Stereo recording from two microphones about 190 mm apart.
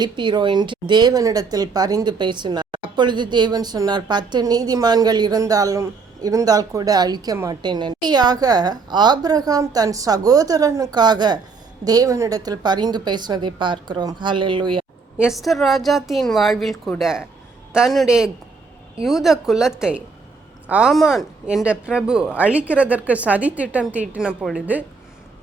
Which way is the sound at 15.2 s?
Centre (ahead or behind).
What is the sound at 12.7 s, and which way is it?
A woman's voice, 20° right (ahead or behind).